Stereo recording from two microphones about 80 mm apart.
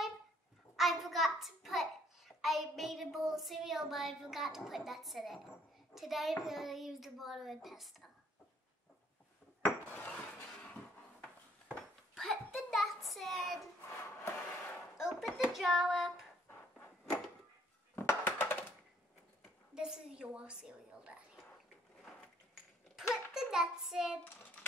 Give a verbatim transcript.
I forgot to put, I made a bowl of cereal, but I forgot to put nuts in it. Today I'm going to use the water and pesto. Put the nuts in. Open the jar up. This is your cereal, Daddy. Put the nuts in.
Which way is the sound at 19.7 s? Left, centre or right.
Centre.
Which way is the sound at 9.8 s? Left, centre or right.
Left.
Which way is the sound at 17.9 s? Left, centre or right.
Left.